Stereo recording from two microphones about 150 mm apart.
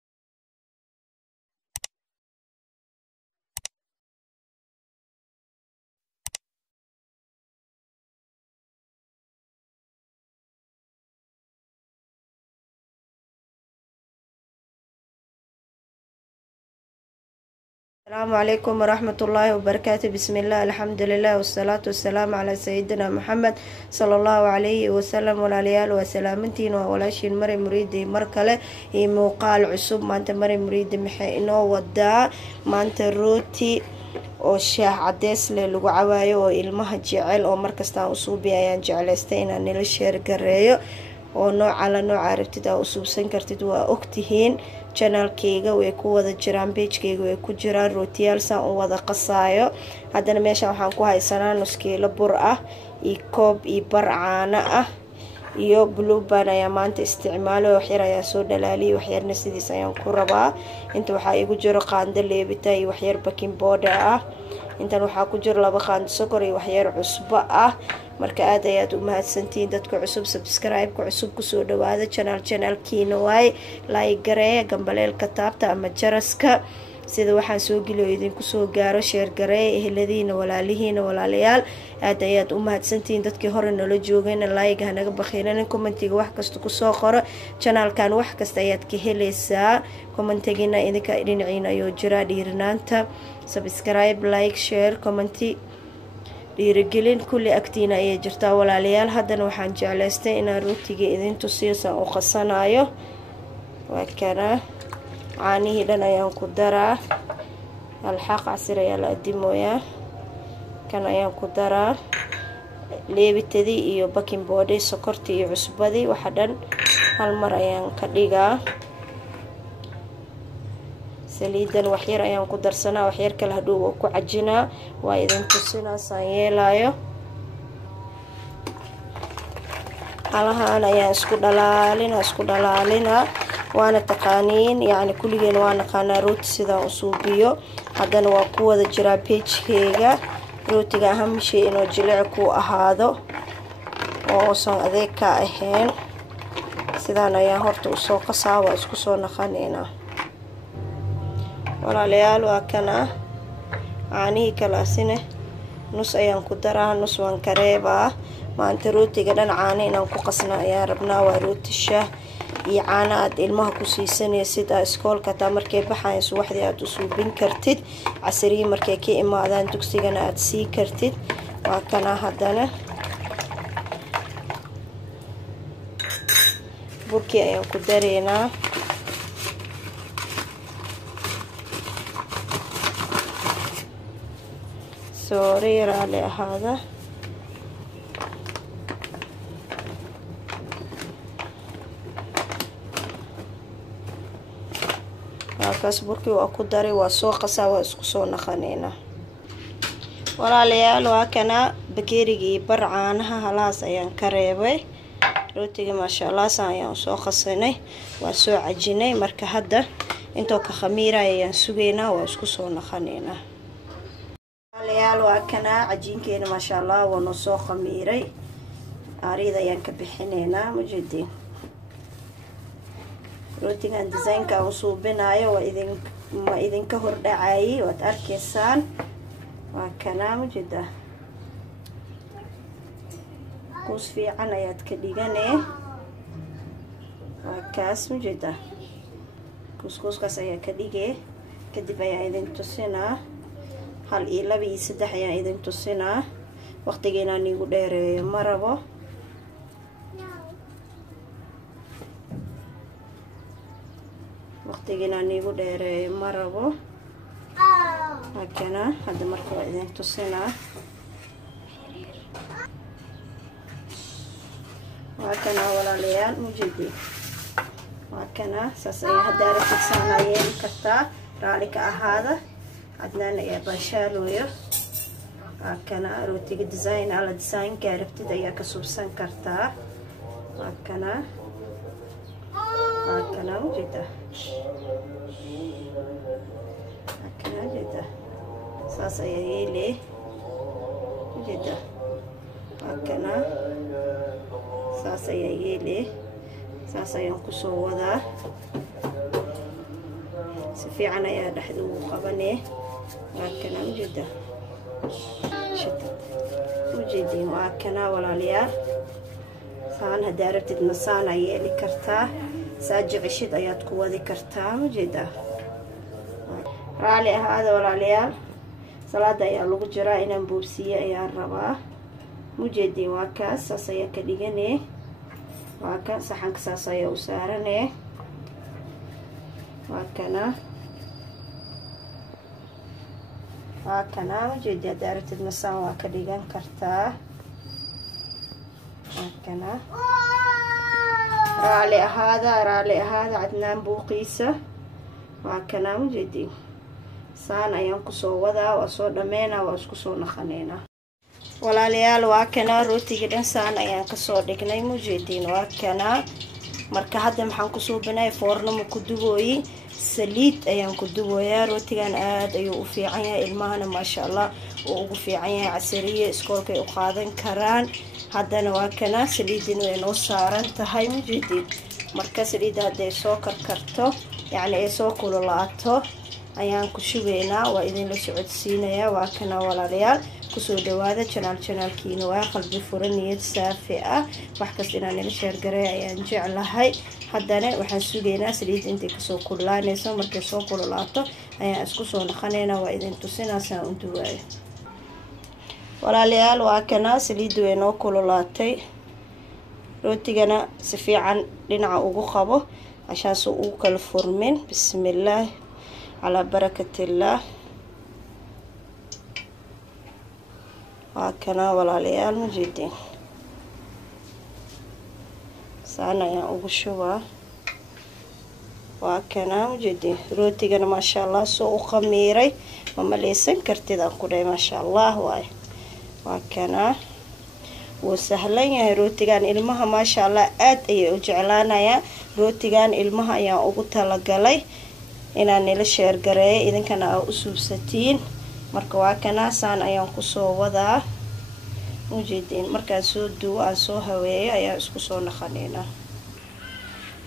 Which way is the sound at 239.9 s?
45° right (ahead or behind).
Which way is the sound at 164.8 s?
Centre (ahead or behind).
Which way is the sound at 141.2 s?
Centre (ahead or behind).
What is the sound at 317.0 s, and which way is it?
A woman's voice, 40° right (ahead or behind).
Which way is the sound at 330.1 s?
35° right (ahead or behind).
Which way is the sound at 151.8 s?
Centre (ahead or behind).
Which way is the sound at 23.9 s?
5° right (ahead or behind).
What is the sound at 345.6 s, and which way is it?
Speech, 35° right (ahead or behind).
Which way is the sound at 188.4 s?
20° right (ahead or behind).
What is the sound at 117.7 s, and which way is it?
Speech, 5° right (ahead or behind).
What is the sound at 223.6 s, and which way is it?
Speech, 45° right (ahead or behind).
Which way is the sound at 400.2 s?
10° right (ahead or behind).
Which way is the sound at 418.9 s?
Centre (ahead or behind).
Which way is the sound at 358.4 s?
15° left (ahead or behind).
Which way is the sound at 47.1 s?
5° right (ahead or behind).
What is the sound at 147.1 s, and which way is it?
Speech, centre (ahead or behind).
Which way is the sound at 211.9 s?
5° left (ahead or behind).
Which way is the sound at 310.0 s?
50° right (ahead or behind).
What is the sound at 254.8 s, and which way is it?
A woman's voice, 55° right (ahead or behind).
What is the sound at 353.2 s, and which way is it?
Speech, centre (ahead or behind).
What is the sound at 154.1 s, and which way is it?
Speech, 5° left (ahead or behind).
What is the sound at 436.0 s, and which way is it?
A woman's voice, 5° left (ahead or behind).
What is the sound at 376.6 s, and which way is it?
Speech, 5° left (ahead or behind).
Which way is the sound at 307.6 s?
45° right (ahead or behind).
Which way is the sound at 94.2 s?
Centre (ahead or behind).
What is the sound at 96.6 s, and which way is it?
Speech, centre (ahead or behind).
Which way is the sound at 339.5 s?
25° right (ahead or behind).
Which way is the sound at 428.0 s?
10° right (ahead or behind).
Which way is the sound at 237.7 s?
40° right (ahead or behind).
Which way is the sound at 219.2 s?
45° right (ahead or behind).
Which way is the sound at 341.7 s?
35° right (ahead or behind).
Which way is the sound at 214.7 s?
45° right (ahead or behind).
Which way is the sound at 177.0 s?
Centre (ahead or behind).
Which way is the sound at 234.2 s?
45° right (ahead or behind).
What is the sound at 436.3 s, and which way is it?
Speech, 5° right (ahead or behind).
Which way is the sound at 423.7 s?
5° right (ahead or behind).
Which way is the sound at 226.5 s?
45° right (ahead or behind).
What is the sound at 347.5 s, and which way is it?
Speech, 35° right (ahead or behind).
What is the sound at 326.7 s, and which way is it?
A woman's voice, 40° right (ahead or behind).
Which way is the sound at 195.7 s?
Centre (ahead or behind).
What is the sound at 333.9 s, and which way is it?
A woman's voice, 30° right (ahead or behind).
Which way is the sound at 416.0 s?
5° right (ahead or behind).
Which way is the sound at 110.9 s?
Centre (ahead or behind).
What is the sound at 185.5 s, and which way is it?
Speech, 5° right (ahead or behind).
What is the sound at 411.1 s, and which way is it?
Speech, centre (ahead or behind).